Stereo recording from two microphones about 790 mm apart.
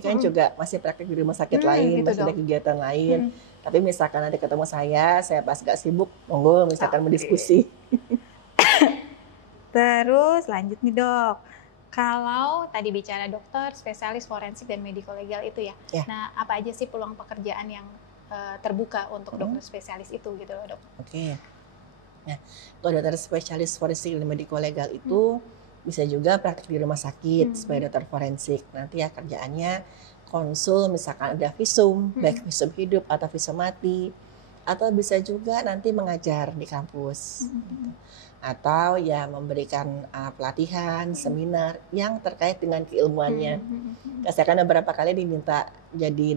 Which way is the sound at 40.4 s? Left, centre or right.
Right.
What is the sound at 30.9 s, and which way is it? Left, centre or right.
A woman's voice, right.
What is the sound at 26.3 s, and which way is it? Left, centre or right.
A woman's voice, right.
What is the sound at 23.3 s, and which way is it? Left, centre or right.
A woman's voice, right.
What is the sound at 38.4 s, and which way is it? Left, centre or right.
A woman's voice, right.